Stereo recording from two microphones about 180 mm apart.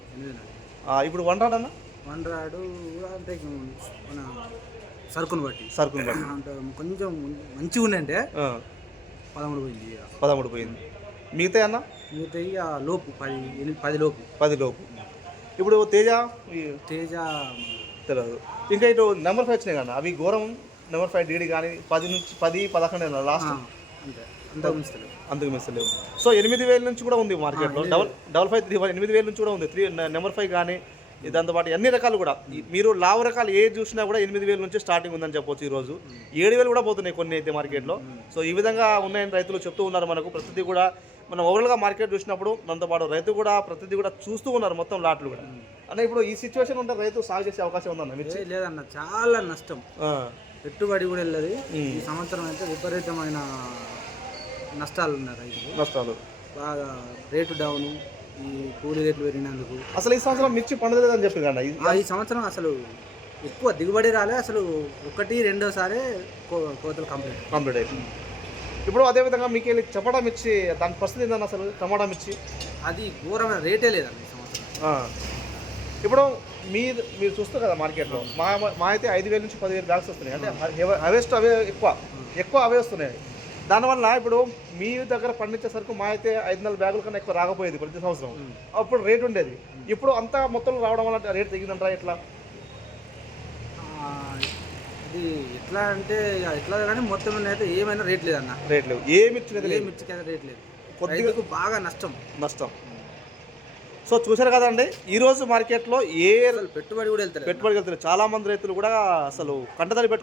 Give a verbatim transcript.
ఇప్పుడు one rod అన్న one రాడు అంటే మన సరుకును బట్టి సరుకును బట్టి అంటే కొంచెం మంచిగా ఉన్నాయంటే పదమూడు పోయింది పదమూడు పోయింది మిగతా అన్న మిగతా లోపు పది పది లోపు పది లోపు ఇప్పుడు తేజ తేజ తెలియదు ఇంకా ఇటు నెంబర్ ఫైవ్ వచ్చినాయి కదా అవి ఘోరం నెంబర్ ఫైవ్ డీడీ కానీ పది నుంచి పది పదకొండు అన్న లాస్ట్ అంతే అంతకు మిస్తలేవు అంతకు మిస్తలేవు సో ఎనిమిది వేల నుంచి కూడా ఉంది మార్కెట్లో డబల్ డబల్ ఫైవ్ త్రీ ఎనిమిది వేల నుంచి కూడా ఉంది త్రీ నెంబర్ ఫైవ్ కానీ దాంతోపాటు అన్ని రకాలు కూడా మీరు లావు రకాలు ఏ చూసినా కూడా ఎనిమిది వేల నుంచి స్టార్టింగ్ ఉందని చెప్పొచ్చు ఈరోజు ఏడు వేలు కూడా పోతున్నాయి కొన్ని అయితే మార్కెట్లో సో ఈ విధంగా ఉన్నాయని రైతులు చెప్తూ ఉన్నారు మనకు ప్రతిదీ కూడా మనం ఓవరాల్గా మార్కెట్ చూసినప్పుడు మనతో పాటు రైతు కూడా ప్రతిదీ కూడా చూస్తూ ఉన్నారు మొత్తం లాట్లు కూడా అంటే ఇప్పుడు ఈ సిచ్యువేషన్ ఉంటే రైతు సాగు చేసే అవకాశం ఉందన్న మిర్చి లేదన్న చాలా నష్టం పెట్టుబడి కూడా వెళ్ళదు ఈ సంవత్సరం అయితే విపరీతమైన నష్టాలు ఉన్నాయి రైతులు నష్టాలు బాగా రేటు డౌను ఈ కూలీ రేట్లు పెరిగినందుకు అసలు ఈ సంవత్సరం మిర్చి పండలేదని చెప్పి కదా ఈ సంవత్సరం అసలు ఎక్కువ దిగుబడి రాలే అసలు ఒకటి రెండోసారి కోతలు కంప్లీట్ కంప్లీట్ అయిపోయింది ఇప్పుడు అదేవిధంగా మీకు వెళ్ళి చపటా మిర్చి దాని పరిస్థితి ఏంటన్నా అసలు టమాటా మిర్చి అది ఘోరమైన రేటే లేదండి ఈ సంవత్సరం ఇప్పుడు మీరు మీరు చూస్తారు కదా మార్కెట్లో మా మా అయితే ఐదు వేల నుంచి పదివేలు బ్యాగ్స్ వస్తున్నాయి అంటే హైవేస్ట్ అవే ఎక్కువ ఎక్కువ అవే వస్తున్నాయి దానివల్ల ఇప్పుడు మీ దగ్గర పండించేసరికి మా అయితే ఐదు నాలుగు బ్యాగుల కన్నా ఎక్కువ రాకపోయేది ప్రతి సంవత్సరం అప్పుడు రేట్ ఉండేది ఇప్పుడు అంతా మొత్తం రావడం వల్ల రేట్ తగ్గిందంటారా ఎట్లా ఇది ఎట్లా అంటే ఎట్లా కానీ మొత్తం అయితే ఏమైనా రేట్ లేదన్న రేట్ లేవు ఏ మిర్చి ఏ మిర్చికి అయితే రేట్ లేదు కొద్దిగా బాగా నష్టం నష్టం సో చూసారు కదండి ఈరోజు మార్కెట్లో ఏ పెట్టుబడి కూడా వెళ్తారు పెట్టుబడికి వెళ్తారు చాలా మంది రైతులు కూడా అసలు కంటతడి పెట్టు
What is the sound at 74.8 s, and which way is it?
Speech, 10° right (ahead or behind).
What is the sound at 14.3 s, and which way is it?
A man's voice, 10° right (ahead or behind).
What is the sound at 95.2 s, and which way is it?
Speech, 15° left (ahead or behind).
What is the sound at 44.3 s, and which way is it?
A man's voice, 5° right (ahead or behind).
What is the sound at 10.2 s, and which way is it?
A man's voice, 10° right (ahead or behind).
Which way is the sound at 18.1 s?
10° right (ahead or behind).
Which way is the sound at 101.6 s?
15° left (ahead or behind).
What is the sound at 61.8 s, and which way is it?
A man's voice, 25° left (ahead or behind).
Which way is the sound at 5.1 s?
15° left (ahead or behind).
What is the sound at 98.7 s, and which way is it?
A man's voice, 15° right (ahead or behind).